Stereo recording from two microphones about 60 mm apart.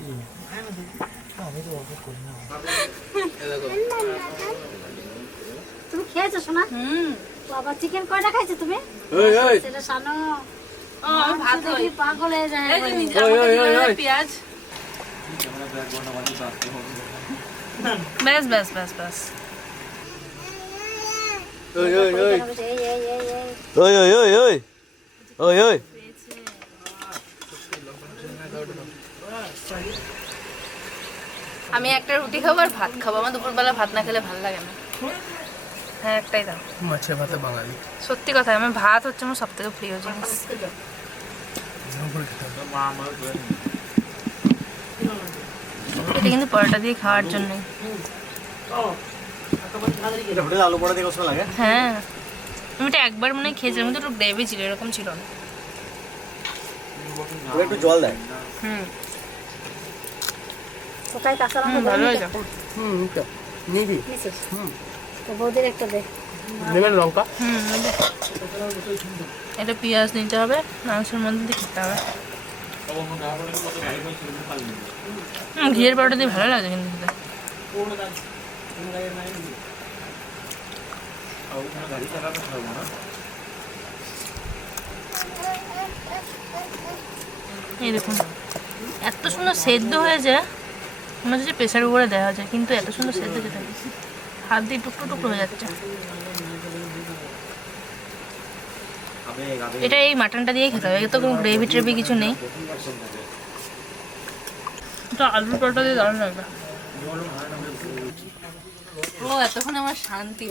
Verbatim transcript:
তুমি খেয়েছো শোনা? হুম বাবা চিকেন কয়টা খাইছো তুমি? এই এই সেটা শানো ও ভাত হই পাগল হয়ে যায়। এই যে আমাদের পেঁয়াজ আমরা ব্যাগ বড় বানি করতে হবে। বাস বাস বাস বাস ওই ওই ওই ওই ওই ওই ওই ওই ওই আমি একটা রুটি খাবো আর ভাত খাবো। আমার দুপুরবেলা ভাত না খেলে ভালো লাগে না। হ্যাঁ একটাই দাও। মাছে ভাতে বাঙালি সত্যি কথা। আমার ভাত হচ্ছে আমার সব থেকে প্রিয় জিনিস। এটা কিন্তু পরোটা দিয়ে খাওয়ার জন্য। হ্যাঁ আমি এটা একবার মনে হয় খেয়েছিলাম কিন্তু একটু গ্রেভি ছিল, এরকম ছিল না। একটু জল দেয়। হুম কোথায় কাঁচা লঙ্কা ভালো হয়েছে। হুম নিবি হুম তো বৌদির একটা দে নেবেন লঙ্কা। হুম এটা পেঁয়াজ নিতে হবে, মাংসের মধ্যে দিয়ে খেতে হবে। ঘিয়ের পাউডার দিয়ে ভালো লাগে কিন্তু খেতে। এই দেখুন এত সুন্দর সেদ্ধ হয়েছে, মনে হচ্ছে প্রেসার কুকারে দেওয়া যায়, কিন্তু এত সুন্দর সেদ্ধ যেতে হাত দিয়ে টুকরো টুকরো হয়ে যাচ্ছে। এটা এই মাটনটা দিয়েই খেতে হবে, এত কোনো গ্রেভি ট্রেভি কিছু নেই। এটা আলুর পরোটা দিয়ে দারুণ লাগবে। ও এতক্ষণ আমার শান্তি।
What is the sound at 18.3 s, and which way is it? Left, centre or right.
Speech, centre.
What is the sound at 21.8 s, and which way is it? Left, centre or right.
Speech, centre.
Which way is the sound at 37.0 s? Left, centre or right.
Left.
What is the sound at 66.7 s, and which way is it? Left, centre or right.
Speech, left.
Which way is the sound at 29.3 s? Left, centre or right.
Centre.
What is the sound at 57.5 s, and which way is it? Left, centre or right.
Speech, right.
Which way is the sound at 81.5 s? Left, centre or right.
Centre.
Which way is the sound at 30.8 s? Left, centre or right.
Centre.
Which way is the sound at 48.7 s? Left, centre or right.
Left.